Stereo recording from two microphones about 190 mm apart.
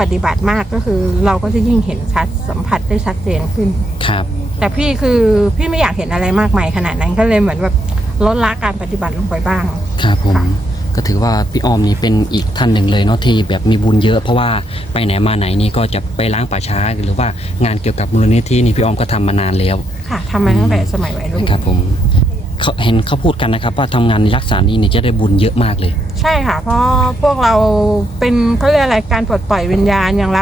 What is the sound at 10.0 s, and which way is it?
Speech, 25° left (ahead or behind).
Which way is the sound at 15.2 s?
30° left (ahead or behind).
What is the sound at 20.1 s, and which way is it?
Speech, centre (ahead or behind).